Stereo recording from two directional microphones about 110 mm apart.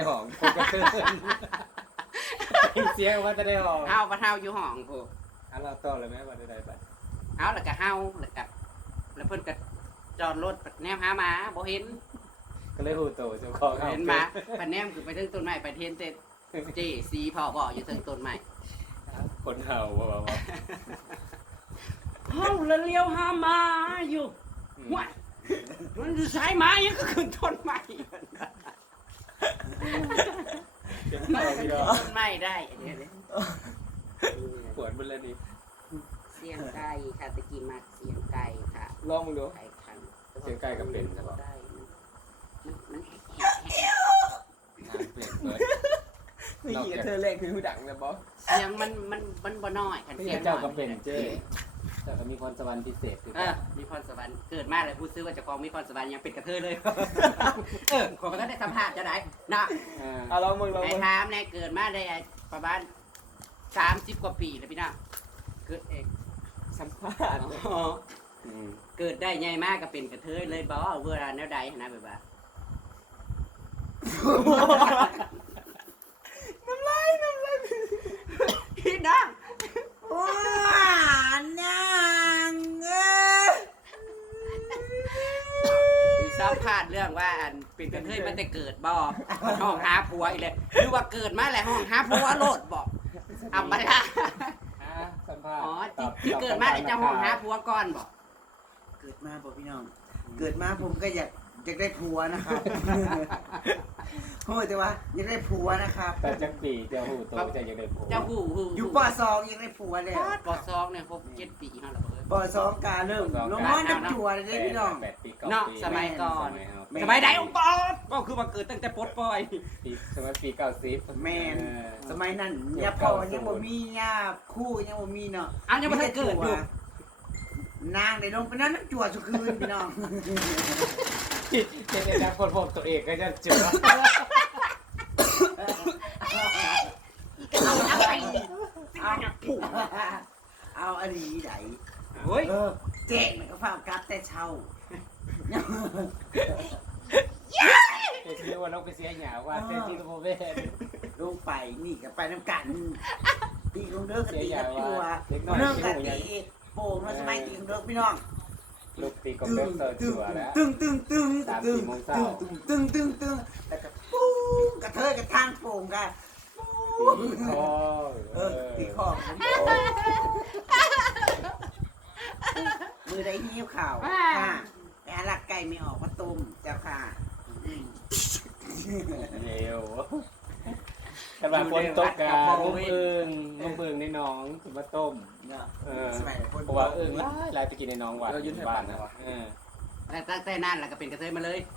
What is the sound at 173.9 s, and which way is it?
Speech, centre (ahead or behind).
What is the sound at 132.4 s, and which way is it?
Speech, 40° right (ahead or behind).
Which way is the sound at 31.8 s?
25° left (ahead or behind).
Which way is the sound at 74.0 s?
20° right (ahead or behind).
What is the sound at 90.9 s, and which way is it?
Speech, 5° left (ahead or behind).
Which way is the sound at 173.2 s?
15° right (ahead or behind).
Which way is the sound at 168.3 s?
25° right (ahead or behind).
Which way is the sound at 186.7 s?
45° right (ahead or behind).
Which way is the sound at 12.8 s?
30° right (ahead or behind).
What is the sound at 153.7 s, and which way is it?
Speech, 20° right (ahead or behind).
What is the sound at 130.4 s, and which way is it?
Speech, 10° left (ahead or behind).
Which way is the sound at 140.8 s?
20° right (ahead or behind).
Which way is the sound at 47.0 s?
20° left (ahead or behind).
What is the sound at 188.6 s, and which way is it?
Speech, 40° right (ahead or behind).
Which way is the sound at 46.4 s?
20° left (ahead or behind).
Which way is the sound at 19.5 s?
40° right (ahead or behind).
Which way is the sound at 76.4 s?
15° left (ahead or behind).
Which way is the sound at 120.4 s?
40° right (ahead or behind).